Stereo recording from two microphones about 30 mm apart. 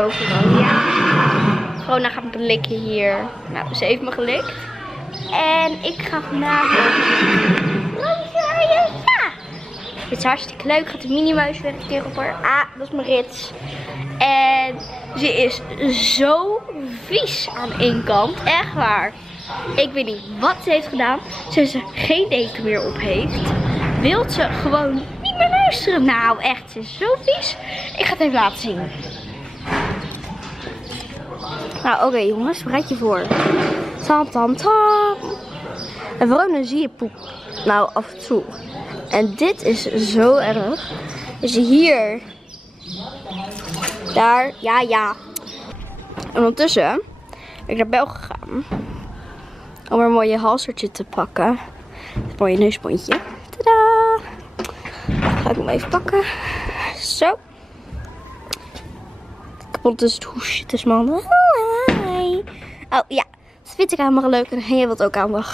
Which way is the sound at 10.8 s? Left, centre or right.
Centre.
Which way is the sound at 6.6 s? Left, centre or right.
Centre.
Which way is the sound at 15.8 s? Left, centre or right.
Left.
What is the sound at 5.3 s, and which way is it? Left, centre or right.
A woman's voice, left.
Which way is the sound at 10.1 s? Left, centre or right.
Left.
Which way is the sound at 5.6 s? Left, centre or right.
Centre.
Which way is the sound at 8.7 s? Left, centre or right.
Centre.